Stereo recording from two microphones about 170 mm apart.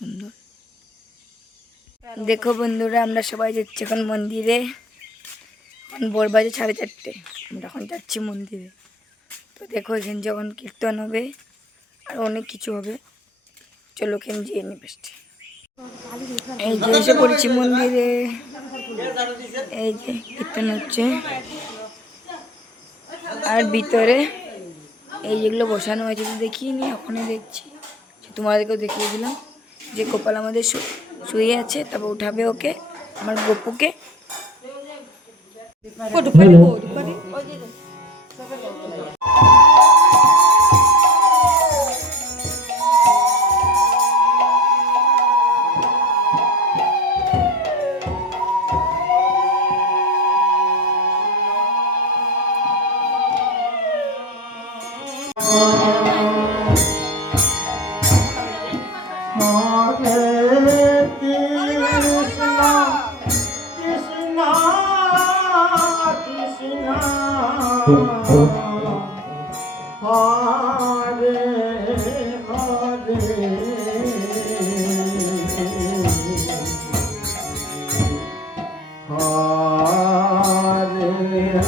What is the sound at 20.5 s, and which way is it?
A woman's voice, 10° right (ahead or behind).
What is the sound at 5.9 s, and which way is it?
Speech, centre (ahead or behind).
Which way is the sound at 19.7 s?
10° right (ahead or behind).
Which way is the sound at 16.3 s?
Centre (ahead or behind).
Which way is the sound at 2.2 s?
5° right (ahead or behind).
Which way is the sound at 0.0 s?
Centre (ahead or behind).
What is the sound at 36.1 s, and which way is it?
Speech, 35° right (ahead or behind).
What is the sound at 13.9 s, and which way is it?
Speech, centre (ahead or behind).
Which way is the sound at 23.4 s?
Centre (ahead or behind).